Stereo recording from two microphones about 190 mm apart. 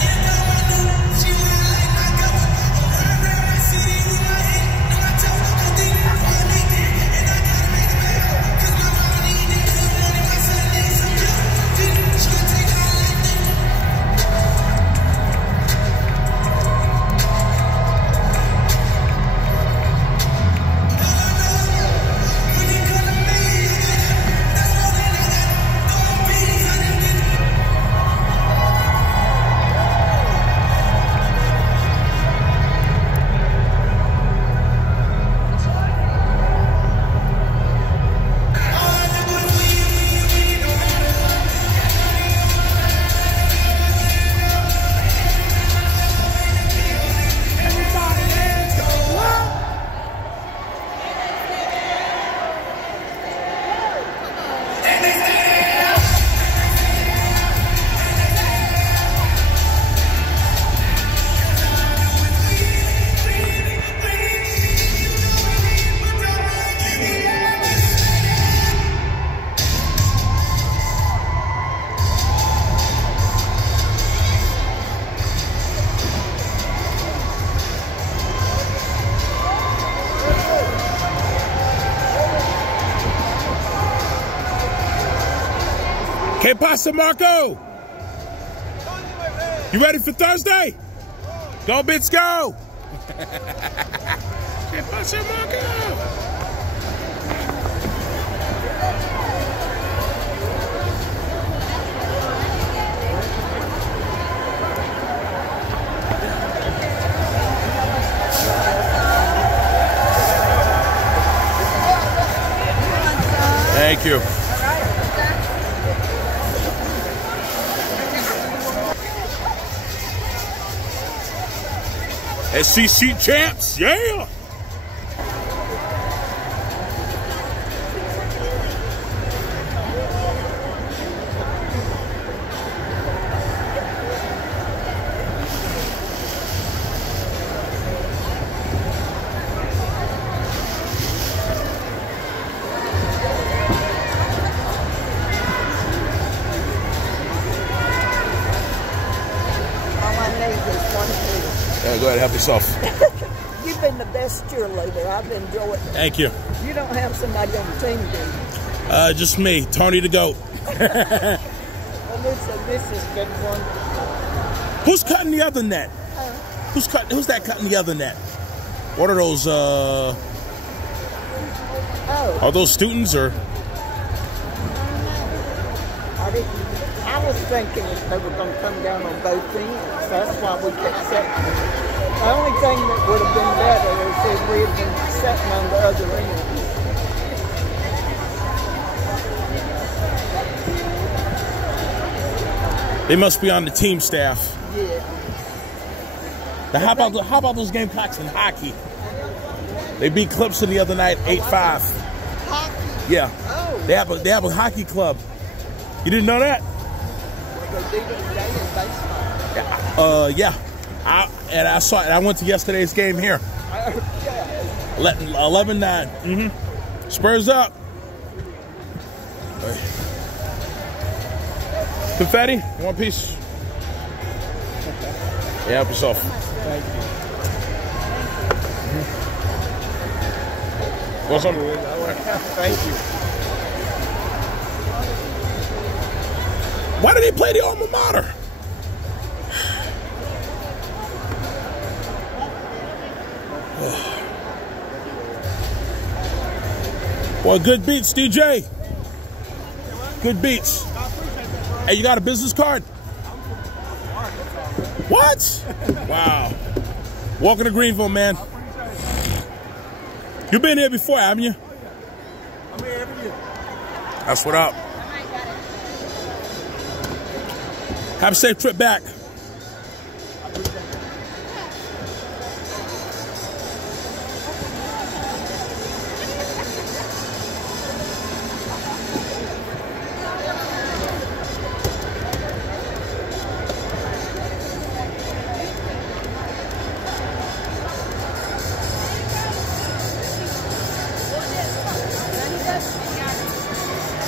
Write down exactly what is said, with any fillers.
¿Qué pasa, Marco? You ready for Thursday? Go, Bits, go! ¿Qué pasa, Marco? Thank you. S E C champs, yeah! Yeah, go ahead, help yourself. You've been the best cheerleader. I've enjoyed it. Thank you. You don't have somebody on the team, do you? Uh, just me, Tony the GOAT. Well, listen, this is good one. Who's cutting the other net? Huh? Who's cut? Who's that cutting the other net? What are those? Uh, oh, are those students or? I didn't. I was thinking they were going to come down on both ends. That's why we kept setting. The only thing that would have been better is if we had been setting on the other end. They must be on the team staff. Yeah. Now, how about the, how about those Gamecocks in hockey? They beat Clemson the other night, eight five. Hockey? Yeah. Oh. They have a they have a hockey club. You didn't know that? Uh, yeah. I, and I saw it. I went to yesterday's game here. eleven nine. Mm-hmm. Spurs up. Confetti? One piece? Yeah, help yourself. Thank you. Mm-hmm. What's up? Thank you. Why did he play the alma mater? Boy, good beats, D J. Good beats. Hey, you got a business card? What? Wow. Welcome to Greenville, man. You've been here before, haven't you? I'm here every year. That's what up. Have a safe trip back.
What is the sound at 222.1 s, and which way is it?
Speech, 10° left (ahead or behind).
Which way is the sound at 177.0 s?
10° left (ahead or behind).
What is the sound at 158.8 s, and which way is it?
Speech, 40° left (ahead or behind).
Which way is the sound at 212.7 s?
10° left (ahead or behind).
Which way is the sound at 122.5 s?
10° left (ahead or behind).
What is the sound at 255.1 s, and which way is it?
A man's voice, 30° left (ahead or behind).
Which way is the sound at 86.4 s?
45° left (ahead or behind).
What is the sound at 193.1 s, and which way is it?
Speech, 40° left (ahead or behind).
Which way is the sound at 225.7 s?
5° left (ahead or behind).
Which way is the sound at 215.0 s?
25° left (ahead or behind).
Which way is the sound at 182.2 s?
10° left (ahead or behind).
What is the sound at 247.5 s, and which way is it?
A man's voice, 30° left (ahead or behind).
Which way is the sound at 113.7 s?
10° left (ahead or behind).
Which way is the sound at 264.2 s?
15° left (ahead or behind).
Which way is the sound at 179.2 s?
10° left (ahead or behind).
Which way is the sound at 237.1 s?
35° left (ahead or behind).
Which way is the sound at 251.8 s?
20° left (ahead or behind).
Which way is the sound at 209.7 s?
20° left (ahead or behind).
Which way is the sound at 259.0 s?
30° left (ahead or behind).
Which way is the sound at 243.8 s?
30° left (ahead or behind).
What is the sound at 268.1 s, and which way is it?
Speech, 40° left (ahead or behind).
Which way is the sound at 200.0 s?
20° left (ahead or behind).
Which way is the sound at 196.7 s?
25° left (ahead or behind).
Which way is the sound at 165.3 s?
20° left (ahead or behind).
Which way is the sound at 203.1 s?
15° left (ahead or behind).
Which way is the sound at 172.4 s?
25° left (ahead or behind).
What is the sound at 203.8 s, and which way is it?
Speech, 15° left (ahead or behind).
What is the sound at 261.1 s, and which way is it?
Speech, 30° left (ahead or behind).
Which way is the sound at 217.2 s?
90° left.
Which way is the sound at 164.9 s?
30° left (ahead or behind).